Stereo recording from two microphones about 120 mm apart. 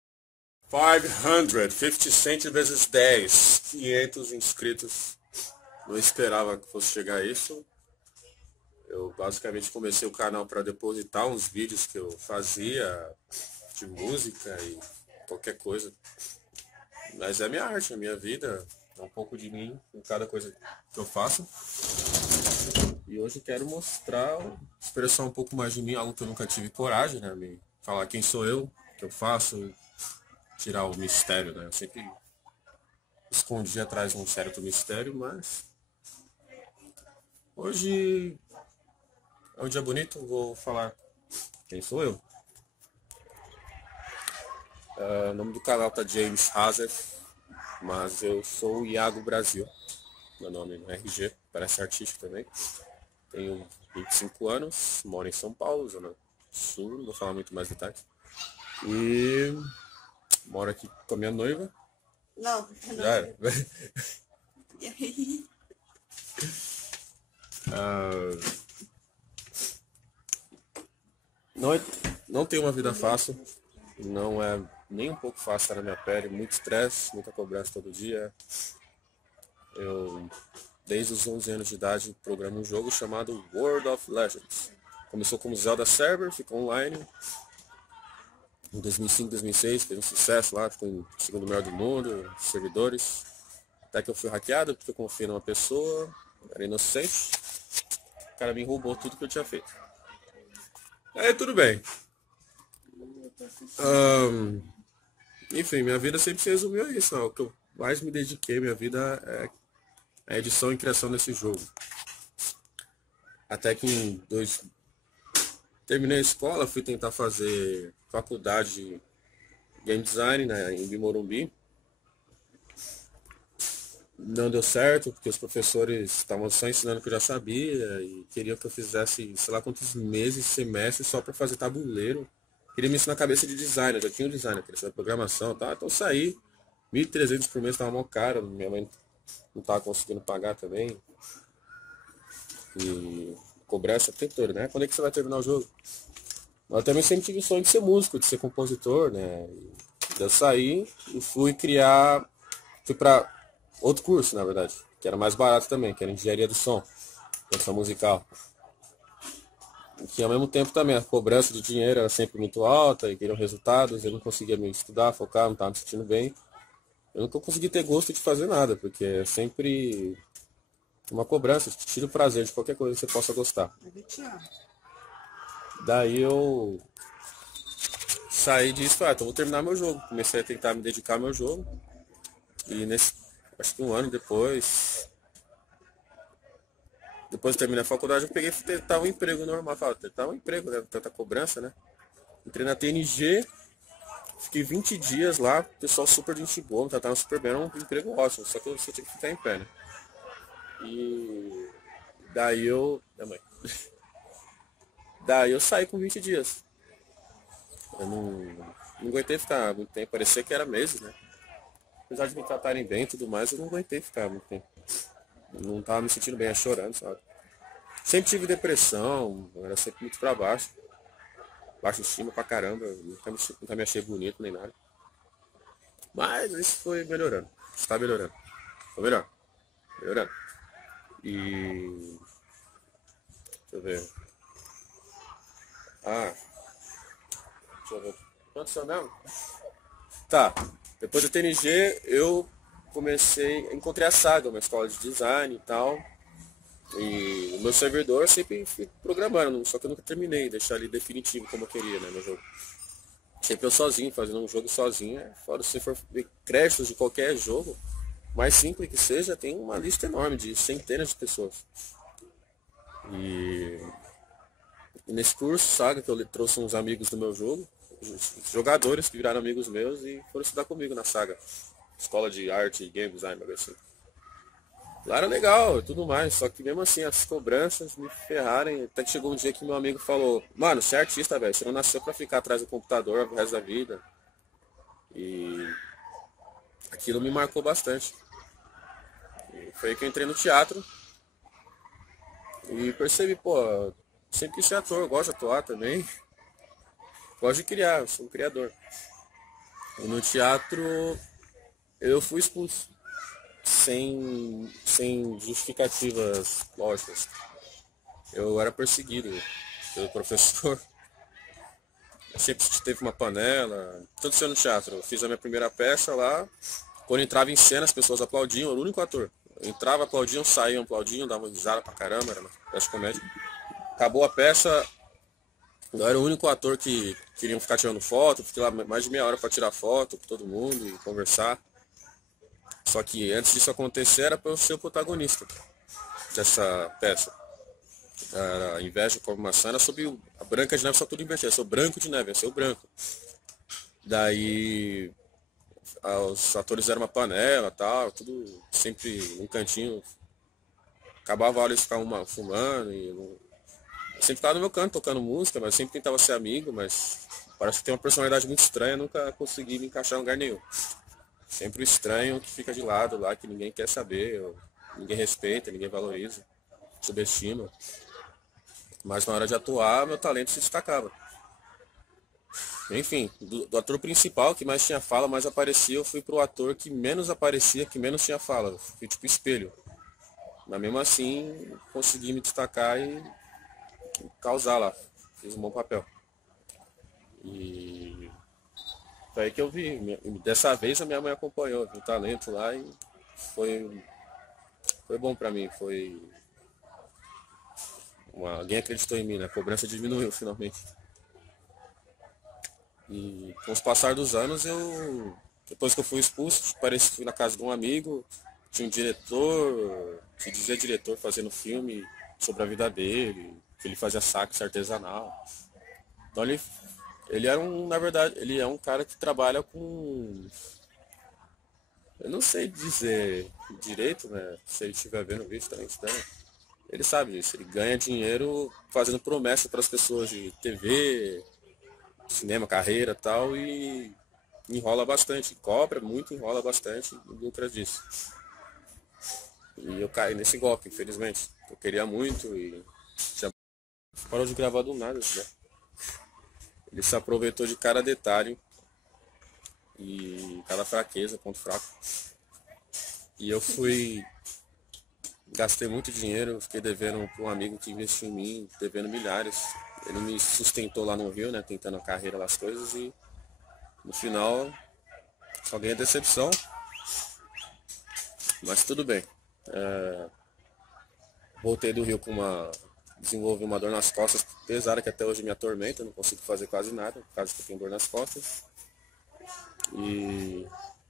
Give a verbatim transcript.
five hundred, fifty cent vezes dez, quinhentos inscritos. Não esperava que fosse chegar a isso. Eu basicamente comecei o canal para depositar uns vídeos que eu fazia de música e qualquer coisa. Mas é minha arte, é minha vida, é um pouco de mim em cada coisa que eu faço. E hoje eu quero mostrar, expressar um pouco mais de mim, algo que eu nunca tive coragem, né? Me falar quem sou eu, o que eu faço, tirar o mistério, né? Eu sempre escondi atrás de um certo mistério, mas hoje é um dia bonito, vou falar quem sou eu. Uh, o nome do canal tá James Hazef, mas eu sou o Iago Brasil, meu nome no R G, parece artístico também. Tenho vinte e cinco anos, moro em São Paulo, zona sul, não vou falar muito mais detalhes. E moro aqui com a minha noiva. Não, não. Já era. uh, não, é, não tenho uma vida fácil, não é nem um pouco fácil estar na minha pele, muito estresse, muita cobrança todo dia. Eu, desde os onze anos de idade, programo um jogo chamado World of Legends. Começou como Zelda Server, ficou online. Em dois mil e cinco, dois mil e seis, fez um sucesso lá, ficou em segundo melhor do mundo, servidores. Até que eu fui hackeado, porque eu confiei numa pessoa, era inocente. O cara me roubou tudo que eu tinha feito. Aí tudo bem. Um, enfim, minha vida sempre se resumiu a isso. Ó. O que eu mais me dediquei, minha vida, é a edição e criação desse jogo. Até que em dois... terminei a escola, fui tentar fazer faculdade de Game Design, né, em Morumbi. Não deu certo, porque os professores estavam só ensinando o que eu já sabia e queriam que eu fizesse, sei lá quantos meses, semestres, só para fazer tabuleiro. Queria me ensinar a cabeça de design, eu já tinha um design, queria saber programação, tá? Então saí, mil e trezentos por mês, estava mó caro, minha mãe não estava conseguindo pagar também. E cobrança o tempo todo, né? Quando é que você vai terminar o jogo? Eu também sempre tive o sonho de ser músico, de ser compositor, né? E eu saí e fui criar, fui para outro curso, na verdade, que era mais barato também, que era engenharia do som, produção musical. Que ao mesmo tempo também a cobrança de dinheiro era sempre muito alta e queriam resultados, eu não conseguia me estudar, focar, não estava me sentindo bem. Eu nunca consegui ter gosto de fazer nada, porque é sempre uma cobrança, te tira o prazer de qualquer coisa que você possa gostar. Daí eu saí disso e falei, ah, então vou terminar meu jogo. Comecei a tentar me dedicar ao meu jogo. E nesse, acho que um ano depois, depois de terminar a faculdade, eu peguei e tentar um emprego normal. Falei, tentar um emprego, né? Tanta cobrança, né? Entrei na T N G, fiquei vinte dias lá, pessoal super gente boa, me tratavam super bem, era um emprego ótimo, só que eu só tinha que ficar em pé, né? E daí eu... Minha mãe. Daí eu saí com vinte dias. Eu não, não aguentei ficar muito tempo, parecia que era meses, né? Apesar de me tratarem bem e tudo mais, eu não aguentei ficar muito tempo. Eu não tava me sentindo bem, chorando, sabe? Sempre tive depressão, eu era sempre muito pra baixo. Baixa estima pra caramba, nunca me, nunca me achei bonito nem nada. Mas isso foi melhorando, está melhorando. Foi melhor, melhorando. E... deixa eu ver. Ah, deixa eu ver. Quanto são mesmo? Tá, depois do T N G eu comecei, encontrei a Saga, uma escola de design e tal. E o meu servidor eu sempre fui programando, só que eu nunca terminei, deixar ele definitivo como eu queria, né, no jogo. Sempre eu sozinho, fazendo um jogo sozinho, é fora. Se for ver créditos de qualquer jogo, mais simples que seja, tem uma lista enorme de centenas de pessoas. E, e nesse curso, sabe, que eu trouxe uns amigos do meu jogo, jogadores que viraram amigos meus e foram estudar comigo na Saga, escola de arte e game design, assim. Lá era legal e tudo mais, só que mesmo assim as cobranças me ferraram. Até que chegou um dia que meu amigo falou: mano, você é artista, velho, você não nasceu pra ficar atrás do computador o resto da vida. E aquilo me marcou bastante. E foi aí que eu entrei no teatro e percebi, pô, sempre quis ser ator, eu gosto de atuar também, gosto de criar, eu sou um criador. E no teatro eu fui expulso. Sem, sem justificativas lógicas. Eu era perseguido pelo professor. Eu sempre teve uma panela. Tudo aconteceu no teatro. Eu fiz a minha primeira peça lá. Quando entrava em cena, as pessoas aplaudiam. Eu era o único ator. Eu entrava, aplaudiam, saíam, aplaudiam, davam risada pra caramba. Era uma peça de comédia. Acabou a peça. Eu era o único ator que queriam ficar tirando foto. Fiquei lá mais de meia hora pra tirar foto com todo mundo e conversar. Só que antes disso acontecer era para eu ser o protagonista dessa peça. A inveja com uma maçã era sobre a Branca de Neve, só tudo invertido. Eu sou Branco de Neve, eu sou o branco. Daí os atores eram uma panela, tal, tudo sempre num cantinho. Acabava a hora de ficar uma fumando. E eu sempre estava no meu canto tocando música, mas sempre tentava ser amigo, mas parece que tem uma personalidade muito estranha, nunca consegui me encaixar em lugar nenhum. Sempre o estranho que fica de lado lá, que ninguém quer saber, ninguém respeita, ninguém valoriza, subestima. Mas na hora de atuar, meu talento se destacava. Enfim, do, do ator principal, que mais tinha fala, mais aparecia, eu fui pro ator que menos aparecia, que menos tinha fala. Eu fui tipo espelho. Mas mesmo assim, consegui me destacar e, e causar lá. Fiz um bom papel. E... foi aí que eu vi, dessa vez a minha mãe acompanhou o talento lá e foi, foi bom pra mim, foi, uma, alguém acreditou em mim, né? A cobrança diminuiu finalmente. E com os passar dos anos, eu, depois que eu fui expulso, parece que fui na casa de um amigo, tinha um diretor, se dizia diretor, fazendo filme sobre a vida dele, que ele fazia sax artesanal. Então ele... Ele era um, na verdade, ele é um cara que trabalha com... Eu não sei dizer direito, né? Se ele estiver vendo o vídeo também, né? Ele sabe disso. Ele ganha dinheiro fazendo promessa para as pessoas de T V, cinema, carreira e tal, e enrola bastante. Cobra muito, enrola bastante e lucra disso. E eu caí nesse golpe, infelizmente. Eu queria muito e... parou de gravar do nada, né? Ele se aproveitou de cada detalhe e cada fraqueza, ponto fraco. E eu fui, gastei muito dinheiro, fiquei devendo para um amigo que investiu em mim, devendo milhares. Ele me sustentou lá no Rio, né, tentando a carreira lá, as coisas, e no final só ganhei decepção. Mas tudo bem. É, voltei do Rio com uma... desenvolvi uma dor nas costas pesada que até hoje me atormenta, não consigo fazer quase nada, por causa que eu tenho dor nas costas. E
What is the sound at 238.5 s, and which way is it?
Speech, 5° left (ahead or behind).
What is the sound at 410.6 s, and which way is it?
Speech, 20° right (ahead or behind).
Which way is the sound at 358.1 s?
10° right (ahead or behind).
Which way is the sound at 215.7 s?
5° right (ahead or behind).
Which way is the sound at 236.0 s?
5° right (ahead or behind).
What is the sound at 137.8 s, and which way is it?
Speech, 10° right (ahead or behind).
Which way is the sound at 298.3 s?
15° right (ahead or behind).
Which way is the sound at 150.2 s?
20° right (ahead or behind).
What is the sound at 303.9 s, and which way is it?
Speech, 15° right (ahead or behind).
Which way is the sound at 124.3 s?
15° right (ahead or behind).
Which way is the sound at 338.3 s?
10° right (ahead or behind).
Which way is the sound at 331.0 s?
Centre (ahead or behind).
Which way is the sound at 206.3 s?
15° right (ahead or behind).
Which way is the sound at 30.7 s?
15° right (ahead or behind).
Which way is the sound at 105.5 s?
5° left (ahead or behind).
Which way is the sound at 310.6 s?
15° right (ahead or behind).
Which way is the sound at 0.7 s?
Centre (ahead or behind).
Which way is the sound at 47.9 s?
Centre (ahead or behind).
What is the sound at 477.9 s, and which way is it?
Speech, 30° right (ahead or behind).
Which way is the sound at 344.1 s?
20° right (ahead or behind).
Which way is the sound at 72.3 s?
10° right (ahead or behind).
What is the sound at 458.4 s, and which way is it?
Speech, 30° right (ahead or behind).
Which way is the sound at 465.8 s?
25° right (ahead or behind).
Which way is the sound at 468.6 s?
20° right (ahead or behind).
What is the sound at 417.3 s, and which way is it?
Speech, 25° right (ahead or behind).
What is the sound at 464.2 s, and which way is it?
Speech, 20° right (ahead or behind).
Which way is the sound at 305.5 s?
50° right (ahead or behind).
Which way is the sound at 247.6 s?
5° right (ahead or behind).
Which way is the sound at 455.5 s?
25° right (ahead or behind).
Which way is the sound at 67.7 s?
5° right (ahead or behind).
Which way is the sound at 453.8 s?
30° right (ahead or behind).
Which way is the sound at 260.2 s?
25° right (ahead or behind).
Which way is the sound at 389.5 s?
15° right (ahead or behind).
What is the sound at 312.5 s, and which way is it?
Speech, 10° right (ahead or behind).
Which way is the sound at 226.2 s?
20° right (ahead or behind).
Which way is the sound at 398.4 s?
25° right (ahead or behind).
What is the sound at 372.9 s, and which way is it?
Speech, 5° right (ahead or behind).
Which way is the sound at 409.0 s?
15° right (ahead or behind).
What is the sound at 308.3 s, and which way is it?
Speech, 10° right (ahead or behind).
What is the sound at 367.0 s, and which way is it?
Speech, 15° right (ahead or behind).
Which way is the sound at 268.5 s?
15° right (ahead or behind).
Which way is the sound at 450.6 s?
5° right (ahead or behind).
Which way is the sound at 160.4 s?
15° right (ahead or behind).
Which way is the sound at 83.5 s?
Centre (ahead or behind).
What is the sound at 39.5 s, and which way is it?
Speech, 10° right (ahead or behind).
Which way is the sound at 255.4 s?
Centre (ahead or behind).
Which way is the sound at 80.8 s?
15° right (ahead or behind).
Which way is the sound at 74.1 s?
30° right (ahead or behind).